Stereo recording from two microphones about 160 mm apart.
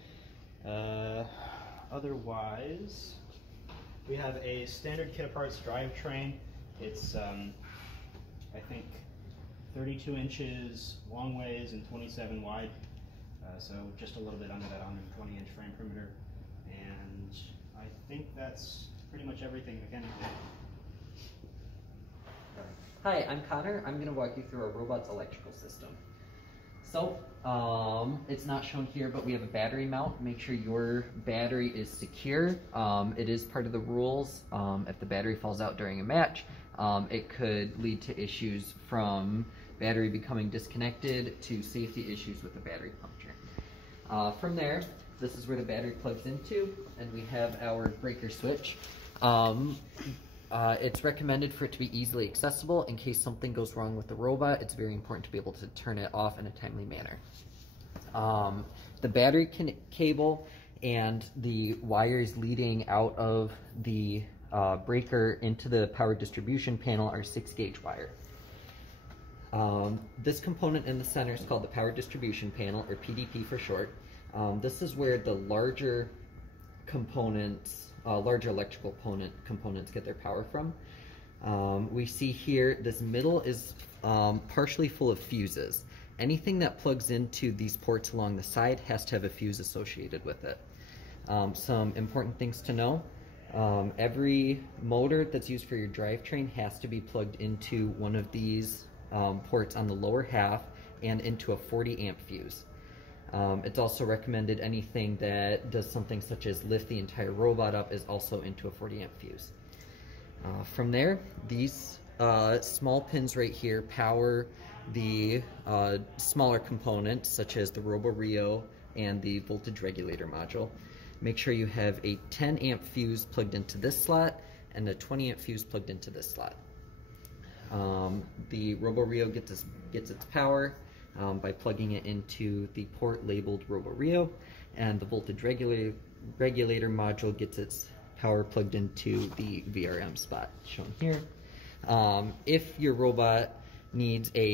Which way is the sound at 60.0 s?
40° left (ahead or behind).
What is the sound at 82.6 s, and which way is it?
Speech, 55° left (ahead or behind).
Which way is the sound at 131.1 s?
60° left (ahead or behind).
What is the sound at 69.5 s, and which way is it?
Speech, 50° left (ahead or behind).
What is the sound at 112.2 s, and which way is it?
Speech, 90° left.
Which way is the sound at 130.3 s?
75° left (ahead or behind).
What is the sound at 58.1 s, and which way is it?
Speech, 20° left (ahead or behind).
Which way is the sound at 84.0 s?
75° left (ahead or behind).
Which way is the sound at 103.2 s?
55° left (ahead or behind).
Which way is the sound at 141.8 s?
65° left (ahead or behind).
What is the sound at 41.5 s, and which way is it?
Speech, centre (ahead or behind).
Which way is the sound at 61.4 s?
25° left (ahead or behind).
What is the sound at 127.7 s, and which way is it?
Speech, 70° left (ahead or behind).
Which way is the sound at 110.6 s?
70° left (ahead or behind).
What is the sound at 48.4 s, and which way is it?
Speech, 30° left (ahead or behind).